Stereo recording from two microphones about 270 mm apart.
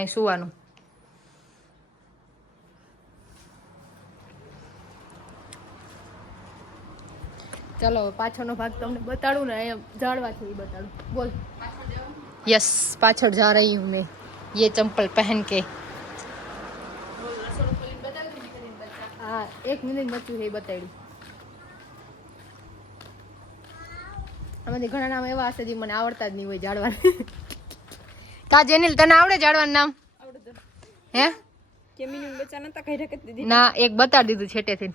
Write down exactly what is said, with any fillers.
સુવાનું. ચાલો પાછળનો ભાગ તમને બતાડું ને, અહીંયા ઝાડવા છે એ બતાડું. બોલ. यस पाछड़ जा रही हूँ मैं ये चंपल पहन के. हाँ एक मिनट बच्चू है बताड़ी. આમાંથી ઘણા નામ એવા હશે જે મને આવડતા જ નહીં હોય જાડવાના. કા જેનિલ તને આવડે જાડવાનું નામ? આવડે હે? કે મિનિંગ બચ્ચા નતા કઈ રકત દીધી ના એક બતાડી દીધું છેટેથી.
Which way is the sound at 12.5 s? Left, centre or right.
Centre.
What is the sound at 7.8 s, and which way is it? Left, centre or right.
Speech, left.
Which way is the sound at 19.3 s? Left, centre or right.
Centre.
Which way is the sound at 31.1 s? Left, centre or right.
Centre.